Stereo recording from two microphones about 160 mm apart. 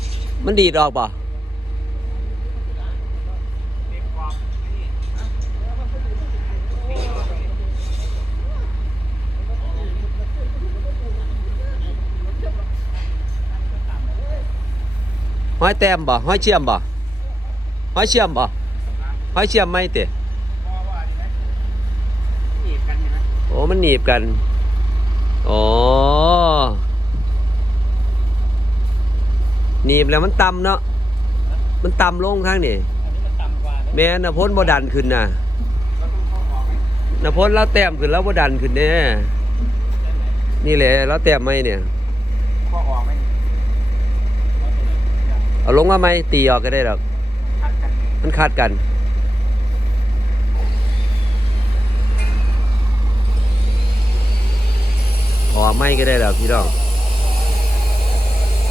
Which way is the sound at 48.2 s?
15° right (ahead or behind).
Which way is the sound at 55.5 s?
15° left (ahead or behind).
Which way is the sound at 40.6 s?
15° right (ahead or behind).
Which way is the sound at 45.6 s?
20° right (ahead or behind).